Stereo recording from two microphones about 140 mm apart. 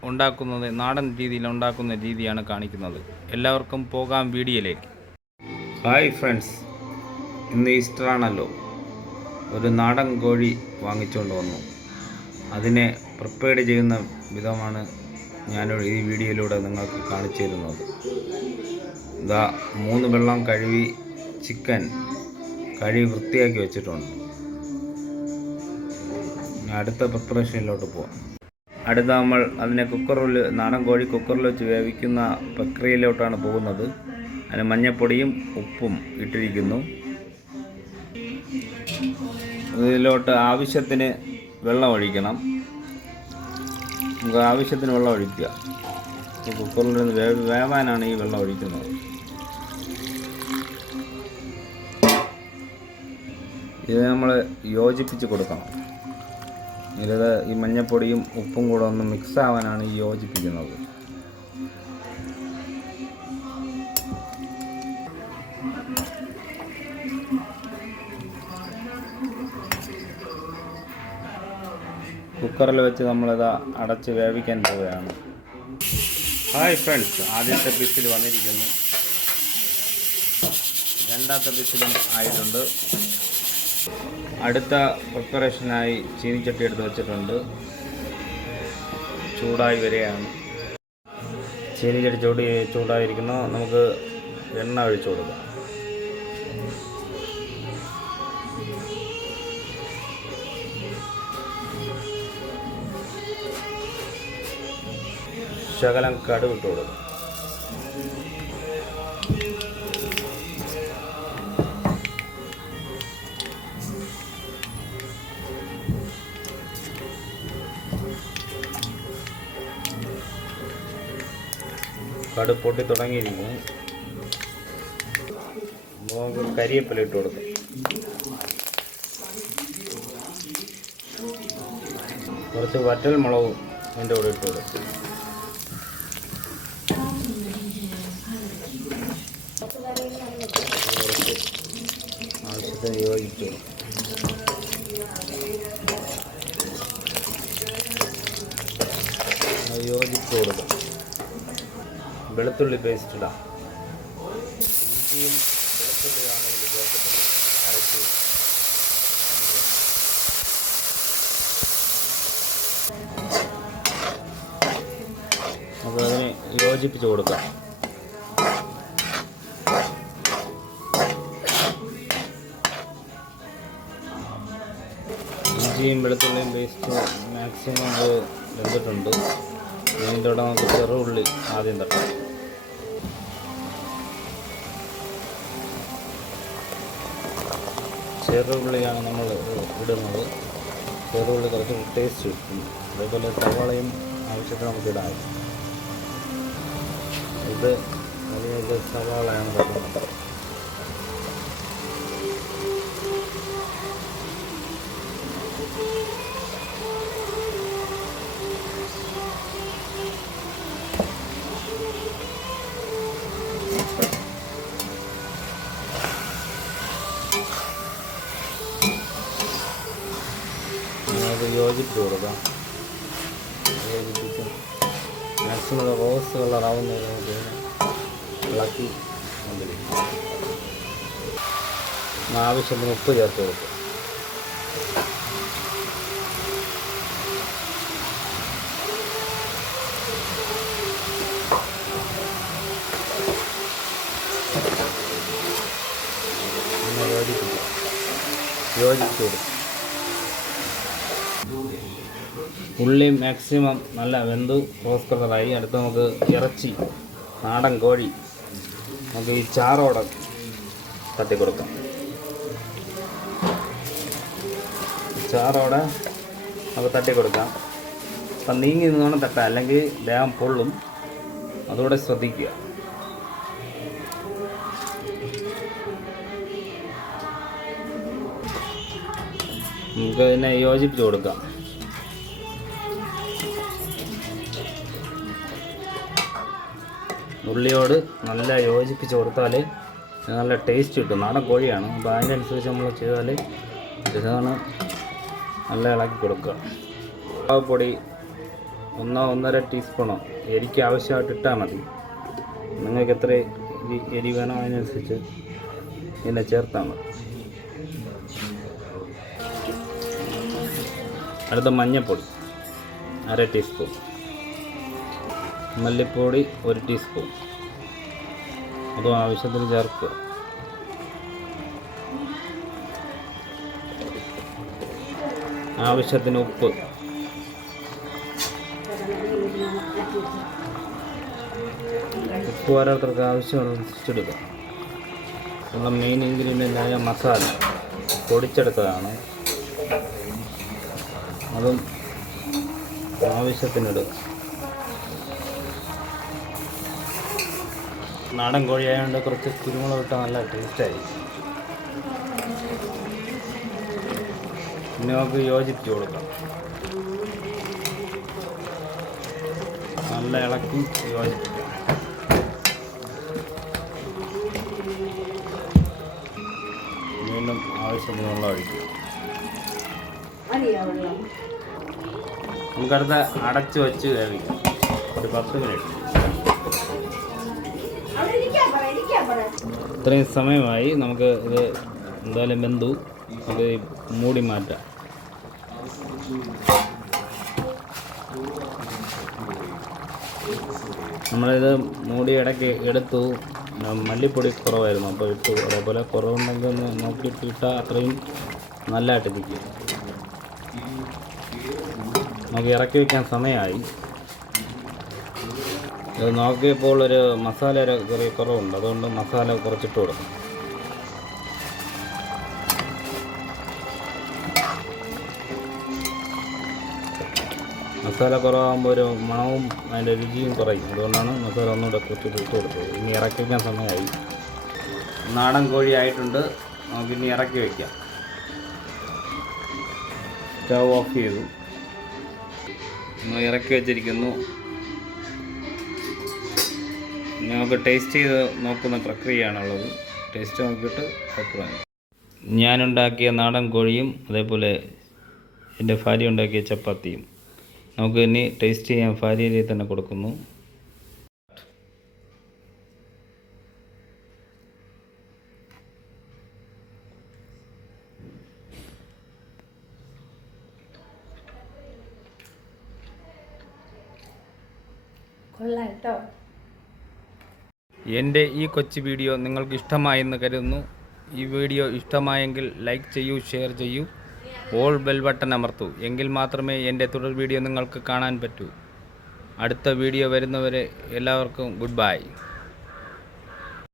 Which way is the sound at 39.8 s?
10° left (ahead or behind).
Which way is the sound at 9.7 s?
5° right (ahead or behind).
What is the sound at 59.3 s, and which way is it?
Speech, 25° left (ahead or behind).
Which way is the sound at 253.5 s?
40° left (ahead or behind).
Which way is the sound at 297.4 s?
25° right (ahead or behind).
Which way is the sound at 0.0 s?
10° right (ahead or behind).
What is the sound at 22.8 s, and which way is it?
A man's voice, 10° right (ahead or behind).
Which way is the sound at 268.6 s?
20° left (ahead or behind).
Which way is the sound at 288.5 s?
25° left (ahead or behind).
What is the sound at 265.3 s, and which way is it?
Speech, 20° left (ahead or behind).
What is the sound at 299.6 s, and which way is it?
Speech, 25° right (ahead or behind).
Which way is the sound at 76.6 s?
15° right (ahead or behind).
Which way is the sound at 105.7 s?
15° left (ahead or behind).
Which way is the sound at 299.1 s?
25° right (ahead or behind).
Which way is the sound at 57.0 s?
20° left (ahead or behind).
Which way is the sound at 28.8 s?
15° right (ahead or behind).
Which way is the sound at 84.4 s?
10° right (ahead or behind).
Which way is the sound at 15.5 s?
5° right (ahead or behind).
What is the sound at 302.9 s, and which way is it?
Speech, 20° right (ahead or behind).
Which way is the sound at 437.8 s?
5° right (ahead or behind).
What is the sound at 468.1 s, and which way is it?
Speech, 10° right (ahead or behind).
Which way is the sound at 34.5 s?
10° right (ahead or behind).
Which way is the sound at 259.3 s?
25° left (ahead or behind).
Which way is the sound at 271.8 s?
25° left (ahead or behind).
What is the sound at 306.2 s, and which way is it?
Speech, 20° right (ahead or behind).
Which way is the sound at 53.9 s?
25° left (ahead or behind).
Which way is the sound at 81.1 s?
10° right (ahead or behind).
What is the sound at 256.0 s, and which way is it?
Speech, 30° left (ahead or behind).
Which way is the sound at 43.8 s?
Centre (ahead or behind).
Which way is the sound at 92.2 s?
15° left (ahead or behind).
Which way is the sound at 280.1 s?
30° left (ahead or behind).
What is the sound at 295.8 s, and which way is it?
Speech, 25° left (ahead or behind).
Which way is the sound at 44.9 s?
Centre (ahead or behind).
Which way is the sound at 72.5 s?
30° left (ahead or behind).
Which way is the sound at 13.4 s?
5° right (ahead or behind).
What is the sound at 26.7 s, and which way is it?
Speech, 5° right (ahead or behind).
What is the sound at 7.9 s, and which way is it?
Speech, 5° right (ahead or behind).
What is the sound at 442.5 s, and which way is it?
A man's voice, 10° right (ahead or behind).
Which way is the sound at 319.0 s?
35° left (ahead or behind).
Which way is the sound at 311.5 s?
30° left (ahead or behind).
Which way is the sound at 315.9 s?
35° left (ahead or behind).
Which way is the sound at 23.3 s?
10° right (ahead or behind).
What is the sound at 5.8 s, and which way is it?
A man's voice, 5° right (ahead or behind).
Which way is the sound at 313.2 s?
35° left (ahead or behind).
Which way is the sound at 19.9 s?
5° right (ahead or behind).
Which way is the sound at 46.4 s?
Centre (ahead or behind).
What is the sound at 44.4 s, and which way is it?
Speech, 15° left (ahead or behind).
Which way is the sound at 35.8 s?
25° left (ahead or behind).